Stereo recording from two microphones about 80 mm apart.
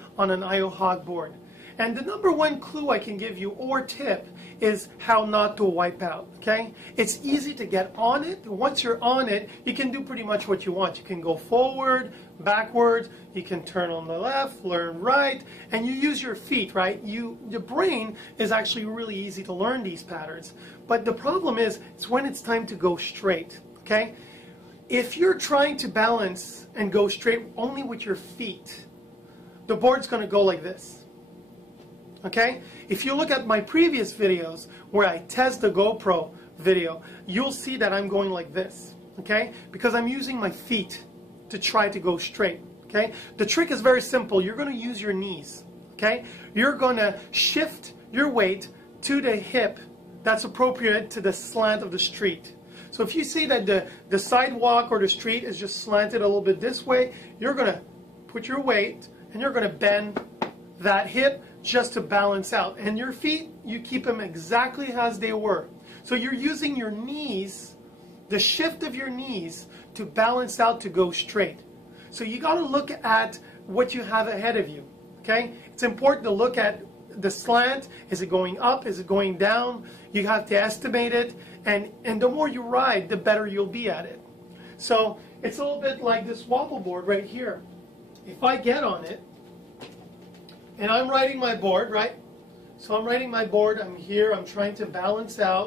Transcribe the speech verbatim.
on an I O Hog board. And the number one clue I can give you, or tip, is how not to wipe out, okay? It's easy to get on it. Once you're on it, you can do pretty much what you want. You can go forward, backwards, you can turn on the left, learn right, and you use your feet, right? You, your brain is actually really easy to learn these patterns. But the problem is, it's when it's time to go straight, okay? If you're trying to balance and go straight only with your feet, the board's going to go like this. Okay? If you look at my previous videos where I test the GoPro video, you'll see that I'm going like this. Okay? Because I'm using my feet to try to go straight. Okay? The trick is very simple. You're going to use your knees. Okay? You're going to shift your weight to the hip that's appropriate to the slant of the street. So if you see that the, the sidewalk or the street is just slanted a little bit this way, you're going to put your weight and you're going to bend that hip just to balance out. And your feet, you keep them exactly as they were. So you're using your knees, the shift of your knees, to balance out to go straight. So you got to look at what you have ahead of you. Okay? It's important to look at the slant. Is it going up? Is it going down? You have to estimate it. And, and the more you ride, the better you'll be at it. So it's a little bit like this wobble board right here. If I get on it, and I'm riding my board, right? So I'm riding my board, I'm here, I'm trying to balance out.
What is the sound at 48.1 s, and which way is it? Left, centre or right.
Speech, right.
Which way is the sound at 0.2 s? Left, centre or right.
Right.